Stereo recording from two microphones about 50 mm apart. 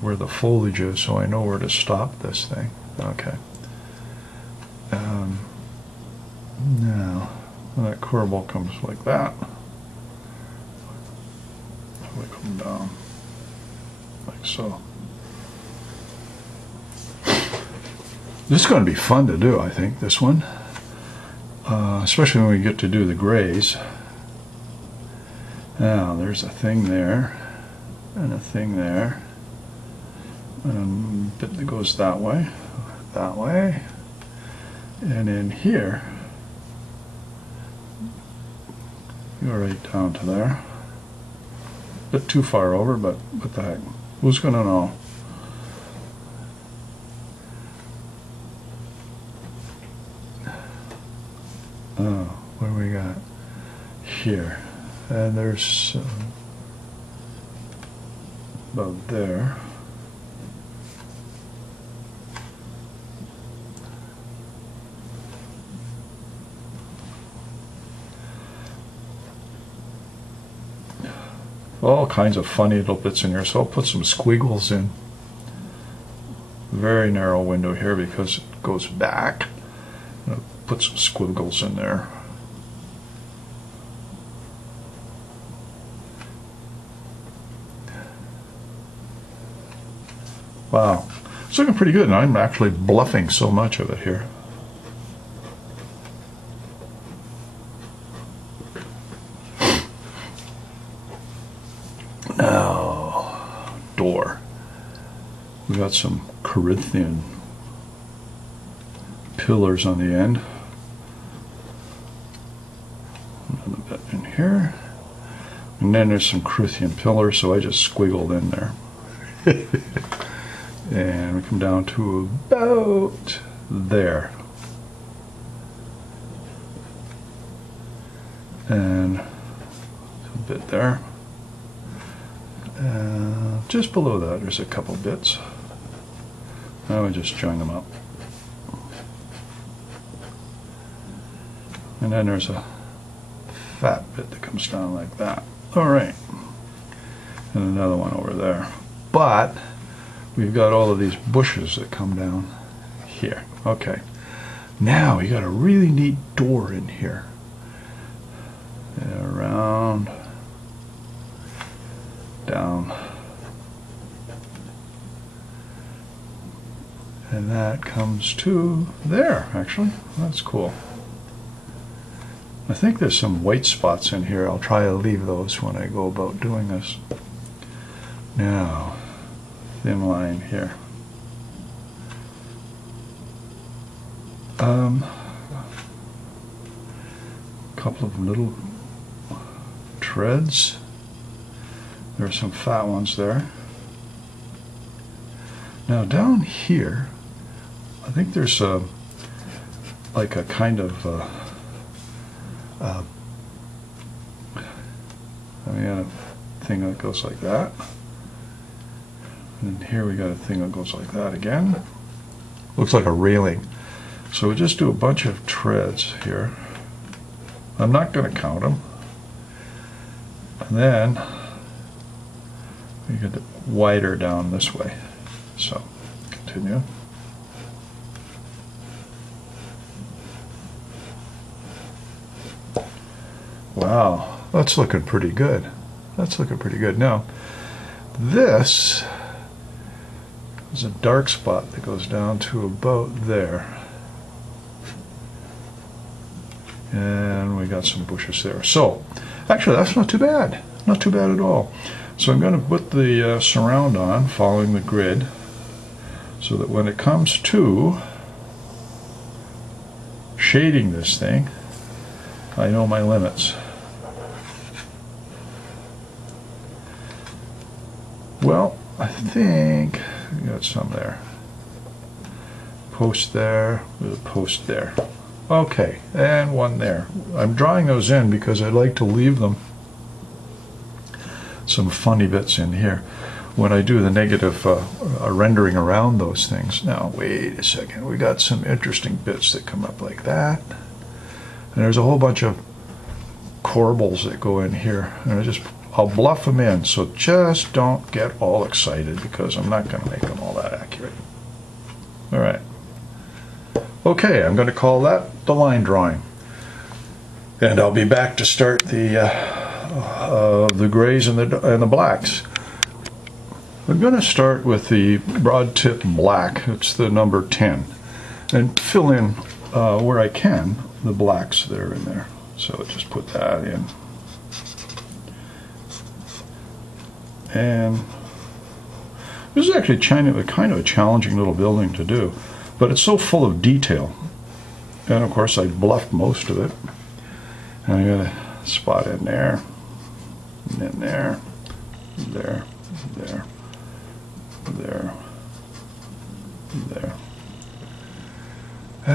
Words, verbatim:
where the foliage is, so I know where to stop this thing. Okay. Um, now, that corbel comes like that. We come down like so. This is going to be fun to do, I think, this one. Uh, especially when we get to do the grays. Now, there's a thing there, and a thing there. And a bit that goes that way, that way. And in here, go right down to there. A bit too far over, but what the heck? Who's going to know? Oh, what do we got here? And there's uh, about there. All kinds of funny little bits in here, so I'll put some squiggles in. Very narrow window here because it goes back. I'll put some squiggles in there. Wow, it's looking pretty good, and I'm actually bluffing so much of it here. Now, door. We got some Corinthian pillars on the end. Another bit in here. And then there's some Corinthian pillars, so I just squiggled in there. And we come down to about there. And a bit there. Uh, just below that, there's a couple bits. Now we just join them up. And then there's a fat bit that comes down like that. All right. And another one over there. But we've got all of these bushes that come down here. Okay. Now we got a really neat door in here. And around. Down, and that comes to there. Actually, that's cool. I think there's some white spots in here. I'll try to leave those when I go about doing this. Now, thin line here. Um, a couple of little treads. There are some fat ones there. Now down here, I think there's a like a kind of uh, uh, I mean a thing that goes like that, and here we got a thing that goes like that again. Looks like a railing. So we just do a bunch of treads here. I'm not going to count them. And then we get it wider down this way. So continue. Wow, that's looking pretty good. That's looking pretty good. Now, this is a dark spot that goes down to about there. And we got some bushes there. So, actually, that's not too bad. Not too bad at all. So I'm going to put the uh, surround on, following the grid, so that when it comes to shading this thing, I know my limits. Well, I think we got some there. Post there, with a post there. Okay, and one there. I'm drawing those in because I'd like to leave them some funny bits in here when I do the negative uh, uh, rendering around those things. Now, wait a second. We got some interesting bits that come up like that. And there's a whole bunch of corbels that go in here. And I just, I'll bluff them in. So just don't get all excited because I'm not going to make them all that accurate. All right. Okay, I'm going to call that the line drawing. And I'll be back to start the uh, uh, the grays and the, and the blacks. I'm going to start with the broad tip black. It's the number ten. And fill in uh, where I can the blacks that are in there. So just put that in. And this is actually kind of a, kind of a challenging little building to do. But it's so full of detail. And of course I bluffed most of it. And I got a spot in there, and in there, there, there, there, there.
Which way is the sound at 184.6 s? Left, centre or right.
Centre.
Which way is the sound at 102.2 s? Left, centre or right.
Right.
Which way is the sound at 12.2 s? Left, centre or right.
Centre.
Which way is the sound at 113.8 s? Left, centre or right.
Right.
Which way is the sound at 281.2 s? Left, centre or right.
Right.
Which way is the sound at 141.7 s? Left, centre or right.
Centre.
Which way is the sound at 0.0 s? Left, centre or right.
Right.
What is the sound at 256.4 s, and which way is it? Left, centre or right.
Speech, right.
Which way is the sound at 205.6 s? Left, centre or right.
Centre.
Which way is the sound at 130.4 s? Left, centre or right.
Centre.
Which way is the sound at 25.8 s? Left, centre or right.
Right.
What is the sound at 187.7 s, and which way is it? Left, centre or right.
Speech, centre.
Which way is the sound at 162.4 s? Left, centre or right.
Centre.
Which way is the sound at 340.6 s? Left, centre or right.
Right.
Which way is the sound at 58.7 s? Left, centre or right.
Right.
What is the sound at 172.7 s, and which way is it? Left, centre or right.
Speech, centre.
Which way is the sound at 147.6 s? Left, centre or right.
Centre.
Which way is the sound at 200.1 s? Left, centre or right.
Centre.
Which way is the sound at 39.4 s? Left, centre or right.
Centre.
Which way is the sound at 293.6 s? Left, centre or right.
Right.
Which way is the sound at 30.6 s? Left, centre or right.
Centre.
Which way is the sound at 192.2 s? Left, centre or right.
Right.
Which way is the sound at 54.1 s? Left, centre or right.
Right.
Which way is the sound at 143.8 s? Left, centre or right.
Right.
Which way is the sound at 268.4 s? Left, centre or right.
Centre.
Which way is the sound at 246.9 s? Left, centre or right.
Right.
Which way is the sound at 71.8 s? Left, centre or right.
Right.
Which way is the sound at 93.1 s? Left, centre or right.
Right.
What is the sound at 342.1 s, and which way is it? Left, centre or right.
Roaring cats, centre.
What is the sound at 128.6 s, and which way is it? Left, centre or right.
Speech, centre.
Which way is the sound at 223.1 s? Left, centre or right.
Centre.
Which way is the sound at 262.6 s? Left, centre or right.
Centre.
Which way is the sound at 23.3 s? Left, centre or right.
Right.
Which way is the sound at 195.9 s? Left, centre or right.
Centre.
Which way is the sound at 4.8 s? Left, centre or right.
Centre.